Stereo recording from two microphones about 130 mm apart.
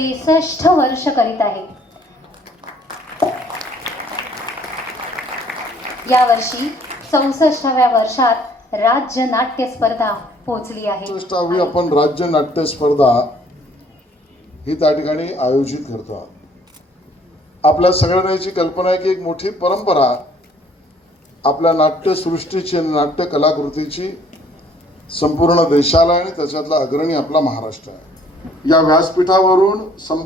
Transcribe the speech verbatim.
त्रेसष्ट वर्ष करीत आहे. यावर्षी चौसष्टाव्या वर्षात राज्य नाट्य स्पर्धा पोहोचली आहे. चौसष्टावी आपण राज्य नाट्य स्पर्धा ही त्या ठिकाणी आयोजित करतो. आपल्या सगळ्यांना याची कल्पना आहे की एक मोठी परंपरा आपल्या नाट्यसृष्टीची आणि नाट्य कलाकृतीची संपूर्ण देशाला आणि त्याच्यातला अग्रणी आपला महाराष्ट्र आहे. या व्यासपीठावरून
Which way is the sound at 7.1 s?
25° left (ahead or behind).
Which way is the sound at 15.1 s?
50° left (ahead or behind).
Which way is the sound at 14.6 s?
50° left (ahead or behind).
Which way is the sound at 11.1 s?
40° left (ahead or behind).